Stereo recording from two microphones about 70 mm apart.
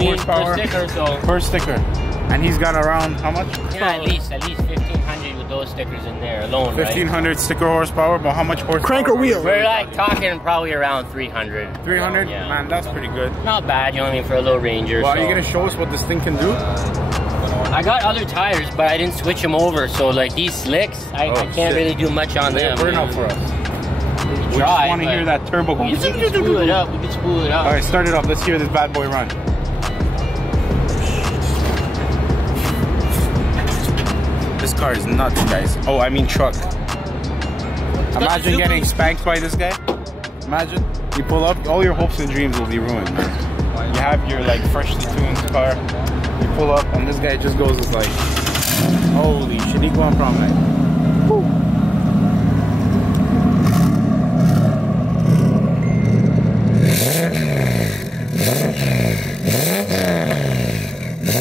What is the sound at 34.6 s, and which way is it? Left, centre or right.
Speech, centre.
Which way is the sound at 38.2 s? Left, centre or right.
Centre.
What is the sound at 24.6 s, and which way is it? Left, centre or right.
Speech, right.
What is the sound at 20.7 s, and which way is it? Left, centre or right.
Speech, centre.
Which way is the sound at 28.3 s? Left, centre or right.
Right.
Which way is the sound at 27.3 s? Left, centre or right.
Centre.